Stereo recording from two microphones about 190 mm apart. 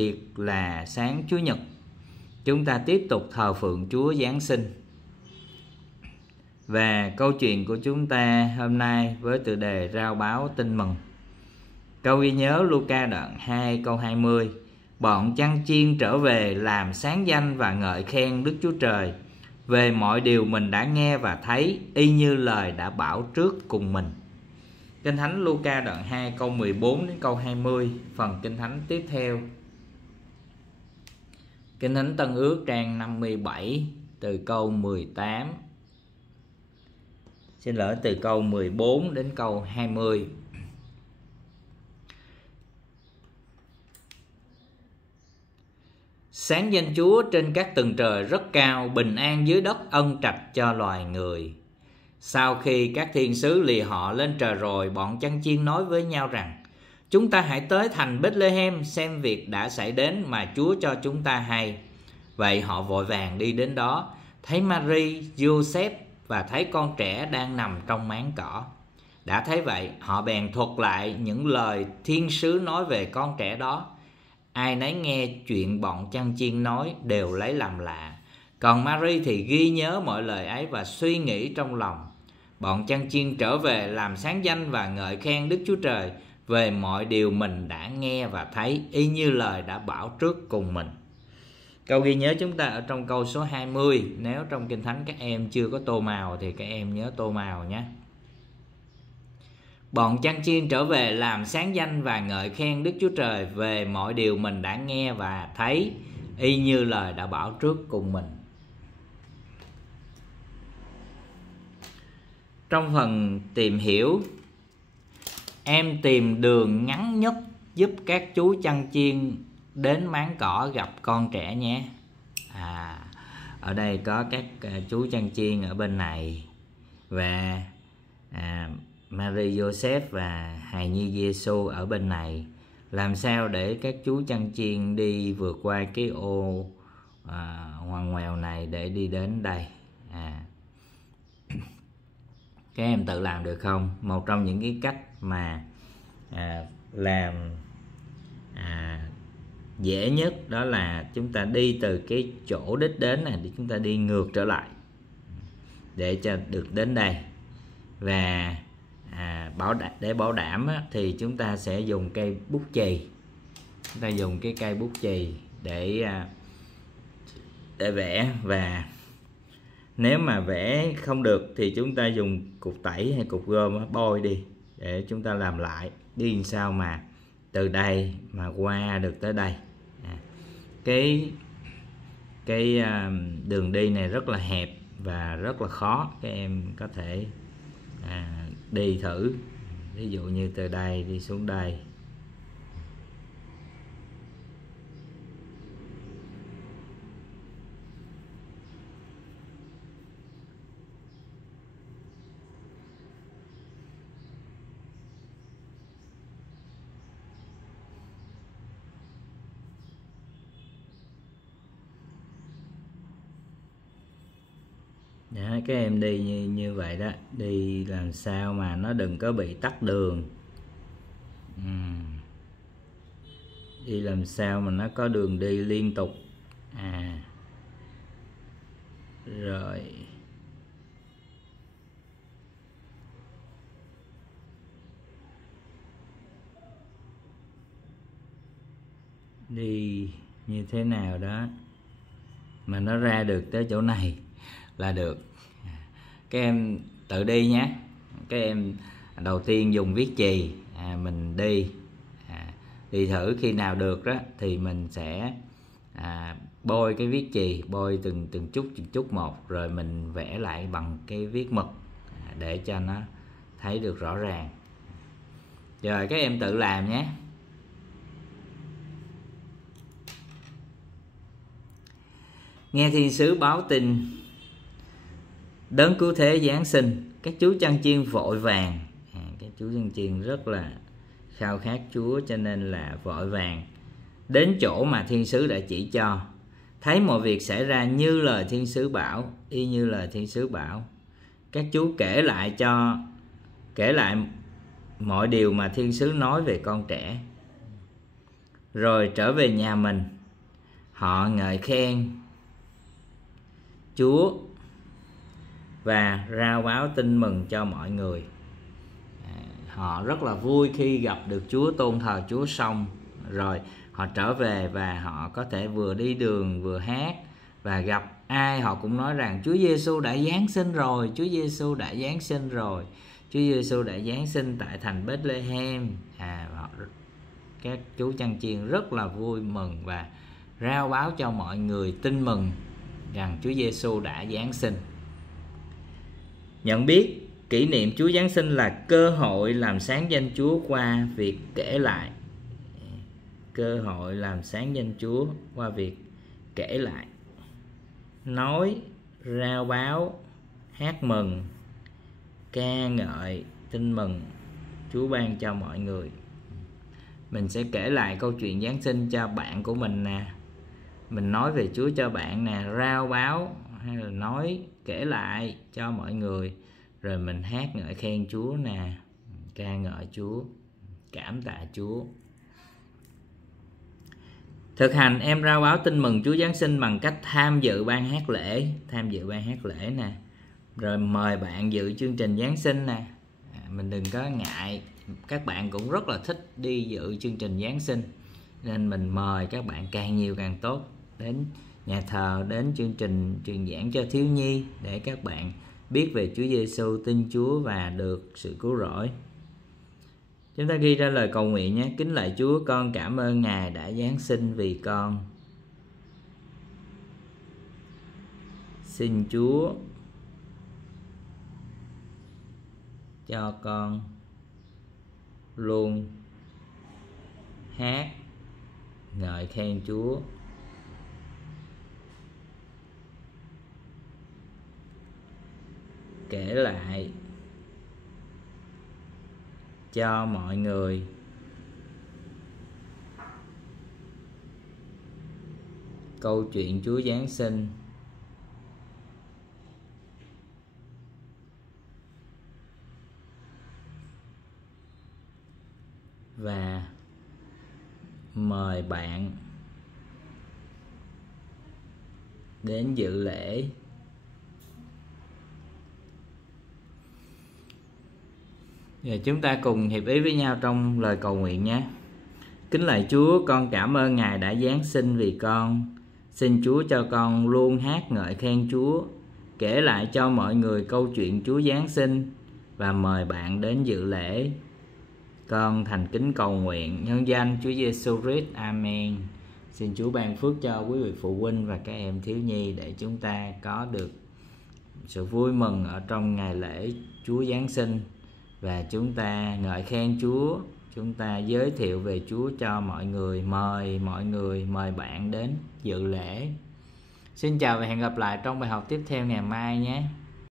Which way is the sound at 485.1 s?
10° left (ahead or behind).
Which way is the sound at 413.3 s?
20° left (ahead or behind).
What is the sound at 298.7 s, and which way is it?
Speech, 10° left (ahead or behind).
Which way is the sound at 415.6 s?
20° left (ahead or behind).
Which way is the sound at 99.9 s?
Centre (ahead or behind).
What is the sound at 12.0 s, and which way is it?
Speech, 5° left (ahead or behind).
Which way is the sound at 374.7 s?
5° left (ahead or behind).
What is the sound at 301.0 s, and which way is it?
Speech, 10° left (ahead or behind).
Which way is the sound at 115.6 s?
5° left (ahead or behind).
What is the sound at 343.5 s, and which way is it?
Speech, 5° left (ahead or behind).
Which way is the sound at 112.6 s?
5° right (ahead or behind).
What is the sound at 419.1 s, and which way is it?
Speech, 20° left (ahead or behind).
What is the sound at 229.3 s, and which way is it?
Speech, 5° left (ahead or behind).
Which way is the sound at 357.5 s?
5° left (ahead or behind).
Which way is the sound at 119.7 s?
Centre (ahead or behind).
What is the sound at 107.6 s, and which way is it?
Speech, 15° left (ahead or behind).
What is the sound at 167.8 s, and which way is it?
Speech, 5° left (ahead or behind).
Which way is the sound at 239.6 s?
5° left (ahead or behind).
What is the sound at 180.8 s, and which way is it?
Speech, 5° left (ahead or behind).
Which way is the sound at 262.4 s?
5° left (ahead or behind).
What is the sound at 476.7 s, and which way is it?
Speech, 5° left (ahead or behind).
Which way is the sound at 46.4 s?
Centre (ahead or behind).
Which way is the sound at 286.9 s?
10° left (ahead or behind).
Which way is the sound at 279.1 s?
5° left (ahead or behind).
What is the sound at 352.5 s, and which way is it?
Speech, 5° left (ahead or behind).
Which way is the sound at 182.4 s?
5° left (ahead or behind).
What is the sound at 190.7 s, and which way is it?
Speech, 5° left (ahead or behind).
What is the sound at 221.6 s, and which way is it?
Speech, 10° left (ahead or behind).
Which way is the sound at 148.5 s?
5° left (ahead or behind).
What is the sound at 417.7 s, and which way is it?
Speech, 20° left (ahead or behind).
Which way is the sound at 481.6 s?
10° left (ahead or behind).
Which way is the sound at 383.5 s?
5° left (ahead or behind).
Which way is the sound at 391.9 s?
10° left (ahead or behind).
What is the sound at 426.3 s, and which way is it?
Speech, 15° left (ahead or behind).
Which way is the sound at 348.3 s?
10° left (ahead or behind).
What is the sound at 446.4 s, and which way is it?
Speech, 20° left (ahead or behind).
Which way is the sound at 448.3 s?
15° left (ahead or behind).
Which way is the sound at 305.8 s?
10° left (ahead or behind).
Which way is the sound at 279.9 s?
5° left (ahead or behind).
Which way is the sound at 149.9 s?
5° left (ahead or behind).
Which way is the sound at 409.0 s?
15° left (ahead or behind).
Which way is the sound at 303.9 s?
15° left (ahead or behind).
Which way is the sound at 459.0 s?
Centre (ahead or behind).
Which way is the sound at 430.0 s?
15° left (ahead or behind).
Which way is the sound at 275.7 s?
10° left (ahead or behind).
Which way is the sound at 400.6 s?
10° left (ahead or behind).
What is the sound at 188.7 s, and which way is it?
Speech, 5° left (ahead or behind).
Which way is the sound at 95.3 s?
Centre (ahead or behind).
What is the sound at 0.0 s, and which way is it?
Speech, centre (ahead or behind).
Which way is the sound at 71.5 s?
Centre (ahead or behind).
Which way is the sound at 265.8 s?
5° left (ahead or behind).